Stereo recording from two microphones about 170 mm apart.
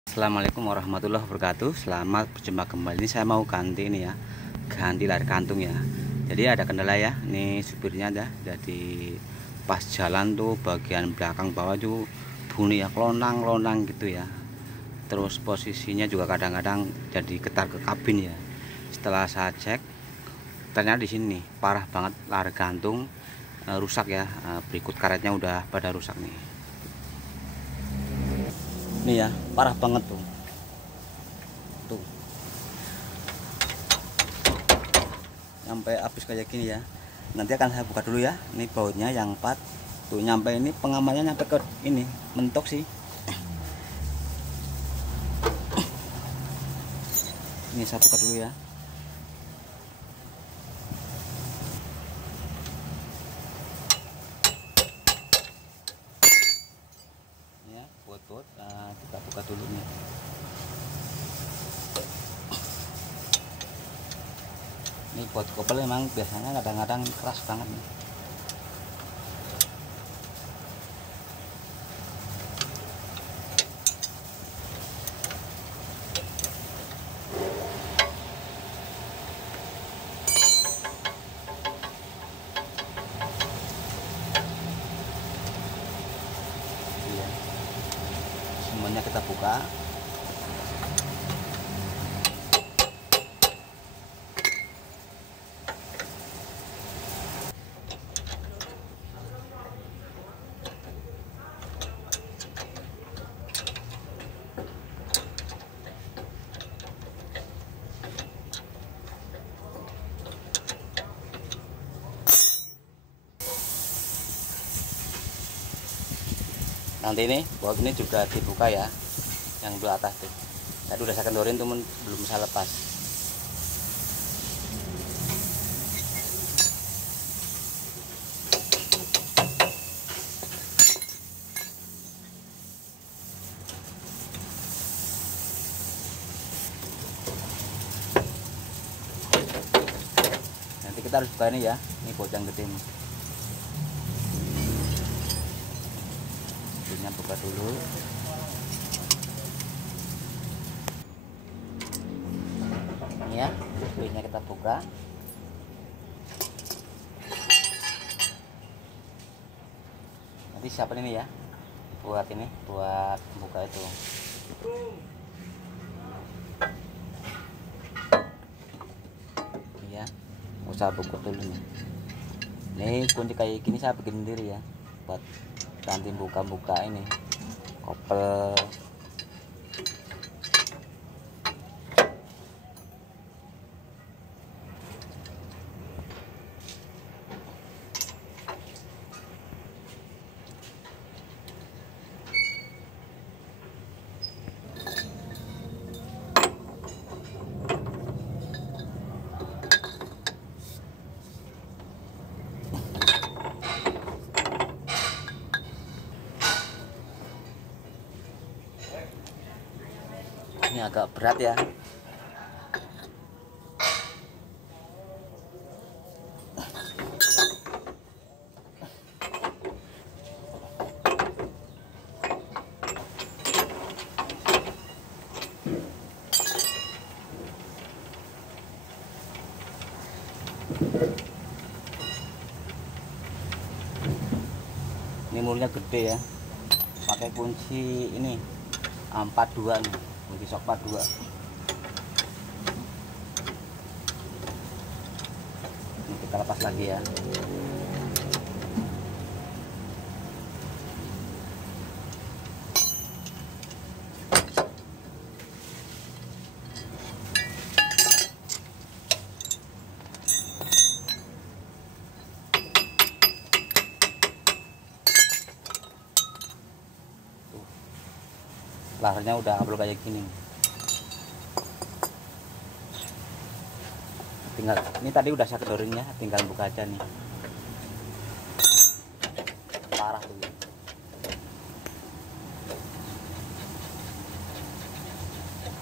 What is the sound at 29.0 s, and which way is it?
A man's voice, 35° left (ahead or behind).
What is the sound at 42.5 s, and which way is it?
Speech, 15° left (ahead or behind).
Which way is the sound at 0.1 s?
5° left (ahead or behind).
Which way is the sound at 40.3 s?
15° left (ahead or behind).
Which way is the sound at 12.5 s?
5° right (ahead or behind).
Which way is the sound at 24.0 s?
Centre (ahead or behind).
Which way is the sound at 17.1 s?
5° left (ahead or behind).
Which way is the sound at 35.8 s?
20° left (ahead or behind).